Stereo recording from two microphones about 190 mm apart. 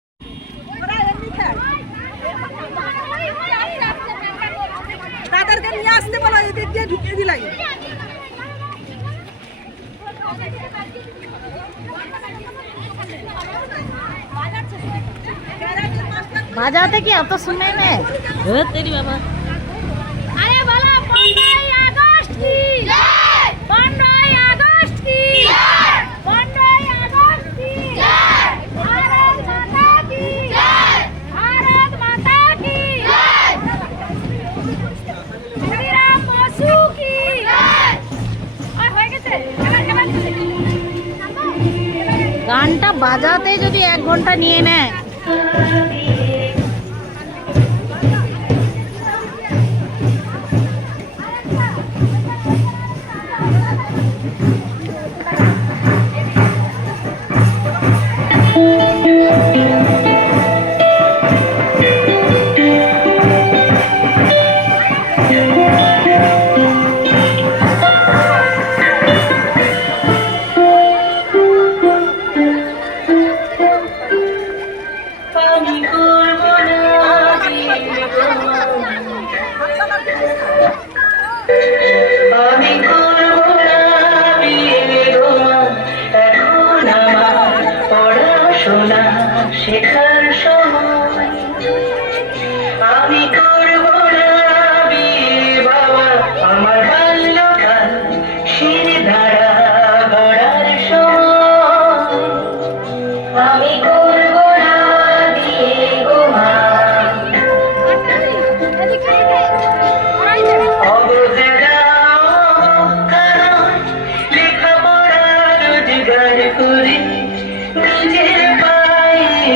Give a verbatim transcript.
তাদেরকে নিয়ে আসতে বলো, এদিক দিয়ে ঢুকিয়ে দিলাই। বাজাতে কি এত সময় নেই? তেরি বাবা, আরে বলো পনেরোই আগস্ট কি জয়, পনেরোই আগস্ট কি জয়, পনেরোই আগস্ট কি জয়, ভারত মাতা কি জয়, ভারত মাতা কি জয়, শ্রীরাম বসু কি জয়। আর হয়ে গেছে, এবার এবার গানটা বাজাতে যদি এক ঘন্টা নিয়ে নেয়। শেখার সময় আমি করব না বিয়ে বাবা, আমার বাল্যকাল শির ধারা গড়ার সময় আমি করব না বিয়ে গো মা। লেখাপড়া রোজগার করে নিজের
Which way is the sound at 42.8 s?
20° left (ahead or behind).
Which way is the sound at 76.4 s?
60° left (ahead or behind).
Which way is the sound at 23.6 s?
65° left (ahead or behind).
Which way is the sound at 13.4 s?
60° left (ahead or behind).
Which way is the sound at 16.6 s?
15° left (ahead or behind).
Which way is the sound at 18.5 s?
30° left (ahead or behind).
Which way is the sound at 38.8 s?
40° left (ahead or behind).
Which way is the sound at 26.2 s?
55° left (ahead or behind).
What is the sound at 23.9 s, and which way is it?
Child singing, 65° left (ahead or behind).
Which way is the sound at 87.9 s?
60° left (ahead or behind).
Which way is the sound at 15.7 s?
65° left (ahead or behind).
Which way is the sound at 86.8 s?
60° left (ahead or behind).